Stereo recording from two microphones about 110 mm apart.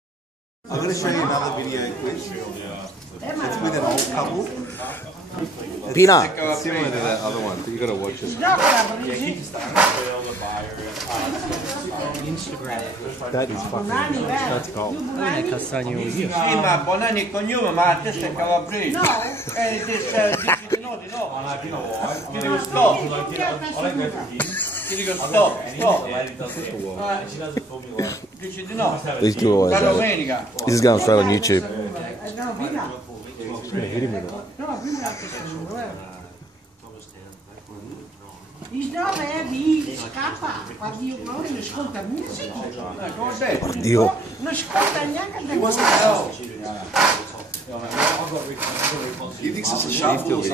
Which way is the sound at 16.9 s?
25° left (ahead or behind).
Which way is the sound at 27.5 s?
30° left (ahead or behind).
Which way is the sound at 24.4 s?
15° left (ahead or behind).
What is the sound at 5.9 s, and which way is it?
A man's voice, 30° left (ahead or behind).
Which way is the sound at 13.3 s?
30° left (ahead or behind).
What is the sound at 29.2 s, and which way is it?
Speech, 35° left (ahead or behind).